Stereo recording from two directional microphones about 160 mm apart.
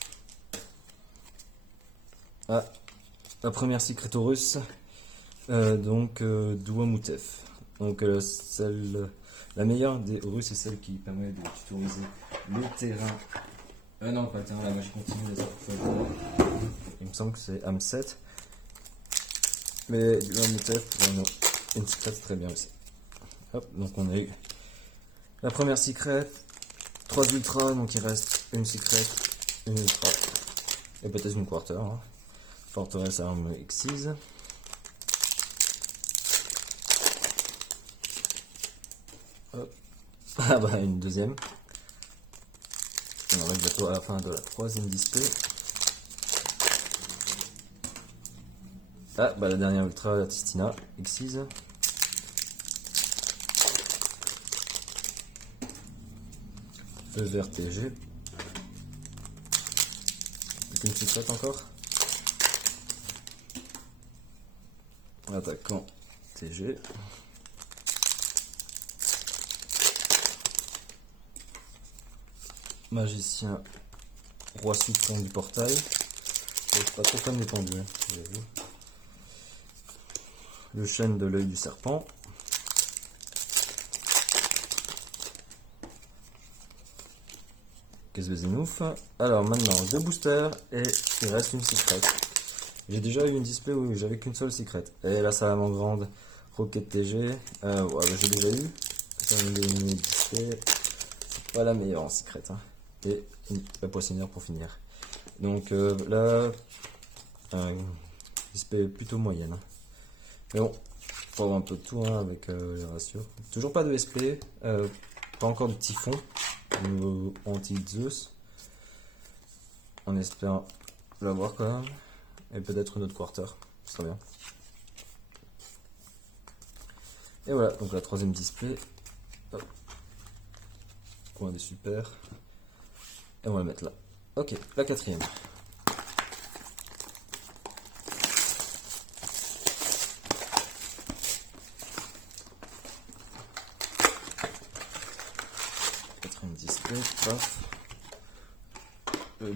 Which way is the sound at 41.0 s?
25° right (ahead or behind).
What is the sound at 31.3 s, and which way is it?
Speech, 30° right (ahead or behind).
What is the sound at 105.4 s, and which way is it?
Speech, 40° right (ahead or behind).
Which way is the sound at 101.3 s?
40° right (ahead or behind).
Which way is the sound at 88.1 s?
25° right (ahead or behind).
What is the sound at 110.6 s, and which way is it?
Speech, 30° right (ahead or behind).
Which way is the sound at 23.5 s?
30° right (ahead or behind).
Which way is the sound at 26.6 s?
5° right (ahead or behind).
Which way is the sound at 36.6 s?
25° right (ahead or behind).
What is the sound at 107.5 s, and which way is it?
Speech, 35° right (ahead or behind).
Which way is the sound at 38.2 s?
50° right (ahead or behind).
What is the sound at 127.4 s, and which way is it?
Speech, 30° right (ahead or behind).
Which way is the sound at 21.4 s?
25° right (ahead or behind).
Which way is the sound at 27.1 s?
20° right (ahead or behind).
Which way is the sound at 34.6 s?
15° right (ahead or behind).